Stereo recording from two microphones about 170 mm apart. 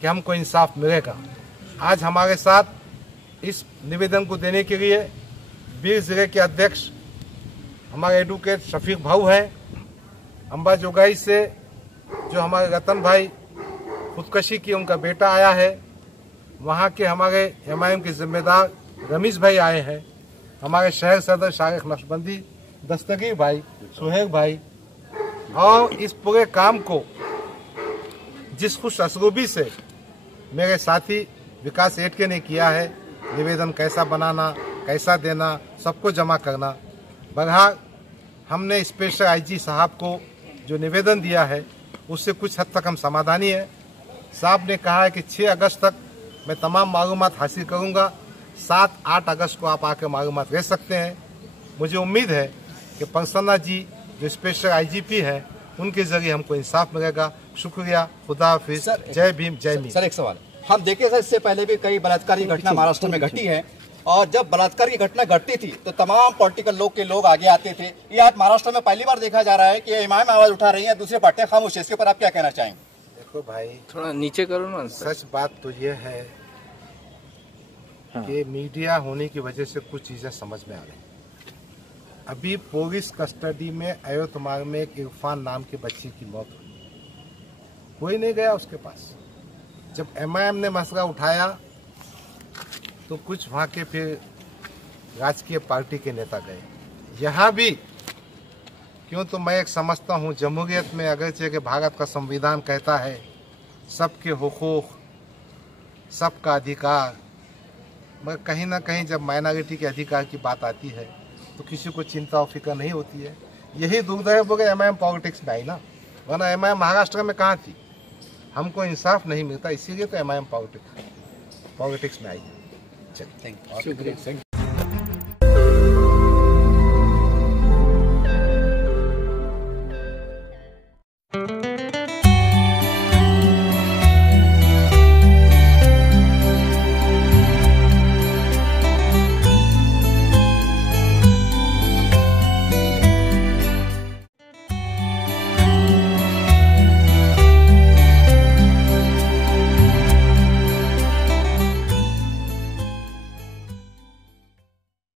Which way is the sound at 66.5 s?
35° right (ahead or behind).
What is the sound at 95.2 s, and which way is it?
A man's voice, 10° right (ahead or behind).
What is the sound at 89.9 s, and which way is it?
A man's voice, 10° right (ahead or behind).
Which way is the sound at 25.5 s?
10° right (ahead or behind).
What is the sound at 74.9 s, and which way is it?
Speech, 15° right (ahead or behind).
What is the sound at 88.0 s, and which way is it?
Speech, 15° right (ahead or behind).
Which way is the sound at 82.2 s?
15° right (ahead or behind).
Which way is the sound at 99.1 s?
5° right (ahead or behind).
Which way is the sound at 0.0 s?
10° right (ahead or behind).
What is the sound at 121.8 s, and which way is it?
A man's voice, 10° right (ahead or behind).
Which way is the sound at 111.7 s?
10° right (ahead or behind).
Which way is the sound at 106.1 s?
5° right (ahead or behind).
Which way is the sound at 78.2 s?
10° right (ahead or behind).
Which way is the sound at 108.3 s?
5° right (ahead or behind).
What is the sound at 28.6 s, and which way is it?
A man's voice, 10° right (ahead or behind).